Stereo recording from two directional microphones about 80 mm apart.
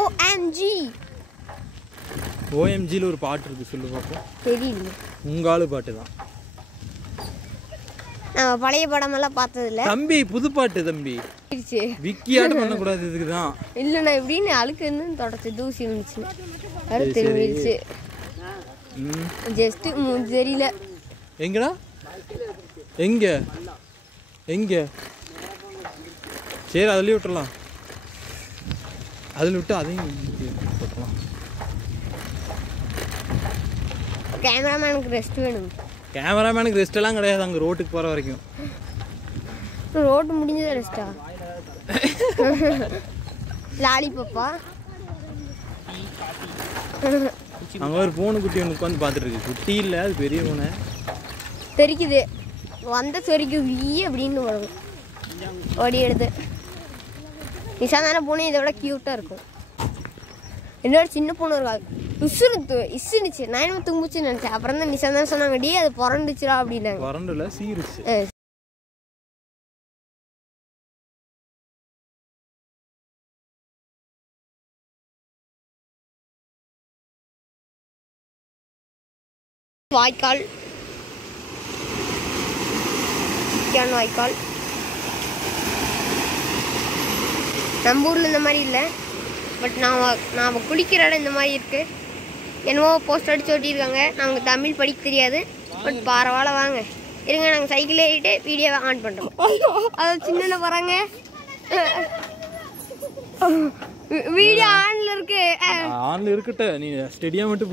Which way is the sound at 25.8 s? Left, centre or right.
Right.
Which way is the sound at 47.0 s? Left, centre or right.
Left.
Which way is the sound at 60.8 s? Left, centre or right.
Left.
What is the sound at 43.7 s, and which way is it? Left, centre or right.
Speech, left.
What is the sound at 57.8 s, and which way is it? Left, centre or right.
Speech, left.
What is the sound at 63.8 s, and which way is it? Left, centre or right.
Speech, left.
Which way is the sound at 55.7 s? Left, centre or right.
Left.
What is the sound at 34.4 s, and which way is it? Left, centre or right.
Speech, left.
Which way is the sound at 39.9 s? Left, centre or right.
Left.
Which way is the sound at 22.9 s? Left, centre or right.
Centre.